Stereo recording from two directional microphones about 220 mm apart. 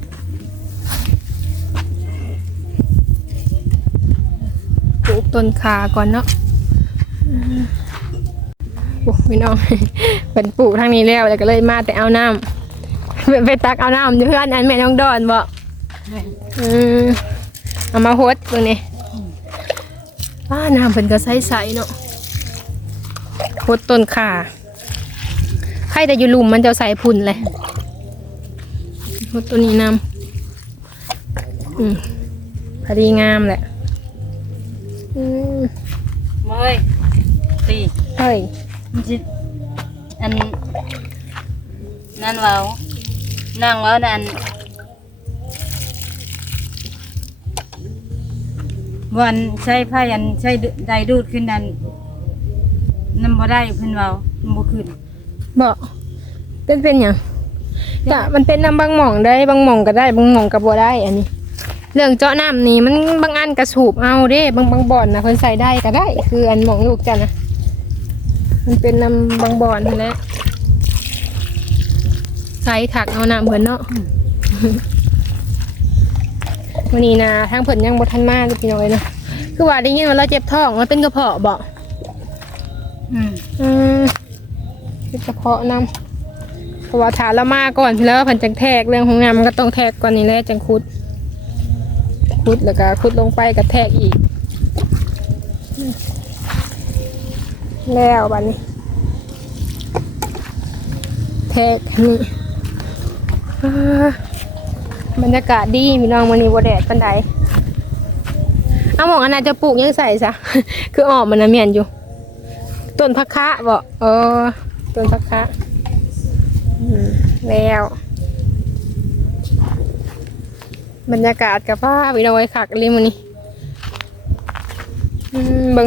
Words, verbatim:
ปลูกต้นขาก่อนเนาะโอ้พี่น้องเป็นปลูกทางนี้แล้วแล้วก็เลยมาแต่เอาน้ำไปตักเอาน้ำเพื่อนอันแม่น้องดอนบอกอืมเอามาฮดตรงนี้ป้าน้ำเป็นก็ใสๆเนาะฮดต้นขาใครแต่อยู่หลุมมันจะใส่พุ่นเลยฮดตัวนี้น้ำอืมพอดีงามแหละอืมเฮ้ยตีเฮ้ยจิตอันนั่นเว้านั่งเว้านั่นวันใช้ไพ่อันใช้ได้ดูดขึ้นนั่นนั่นบ่ได้เพิ่นเว้ามันบ่ขึ้นบ่เป็นเป็นหยังจ้ะมันเป็นน้ำบางหม่องได้บางหม่องก็ได้บางหม่องก็บ่ได้อันนี้เรื่องเจาะน้ำนี่มันบางอันกระสูบเอาเด้บางบางบ่อนนะเพิ่นใส่ได้ก็ได้คืออันหม่องลูกจ้ะนะมันเป็นน้ำบางบ่อนนั่นแหละใส่ถักเอาน้ำเพิ่นเนาะวันนี้นะทางเพิ่นยังบ่ทันมาเลยพี่น้อยเนาะคือว่าได้ยินว่าเราเจ็บท้องมันเป็นกระเพาะบ่อืมอืมเป็นกระเพาะน้ำเพราะว่าถาเรามาก่อนแล้วเพิ่นจังแทกเรื่องของน้ำมันก็ต้องแทกก่อนนี่แหละจังคุดคุดแล้วก็คุดลงไปกับแทกอีกแล้วบัดนี้แทกนี่บรรยากาศดีพี่น้องวันนี้บ่แดดปานใดเอาหมองอันน่าจะปลูกยังใส่ซะคือออกมันน่ะเมียนอยู่ต้นผักคะบ่เออต้นผักคะอืมแล้วบรรยากาศกับป้าพี่น้องไว้คักเลยมื้อนี้อืมเบิ่ง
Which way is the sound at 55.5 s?
20° right (ahead or behind).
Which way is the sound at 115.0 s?
20° right (ahead or behind).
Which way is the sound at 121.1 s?
15° left (ahead or behind).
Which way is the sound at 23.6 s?
5° left (ahead or behind).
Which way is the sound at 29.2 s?
5° left (ahead or behind).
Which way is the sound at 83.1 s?
5° left (ahead or behind).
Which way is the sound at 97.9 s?
10° left (ahead or behind).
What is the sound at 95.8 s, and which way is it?
Speech, 10° left (ahead or behind).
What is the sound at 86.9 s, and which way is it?
Speech, 15° left (ahead or behind).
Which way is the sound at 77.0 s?
25° left (ahead or behind).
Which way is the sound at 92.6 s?
15° left (ahead or behind).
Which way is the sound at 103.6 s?
5° left (ahead or behind).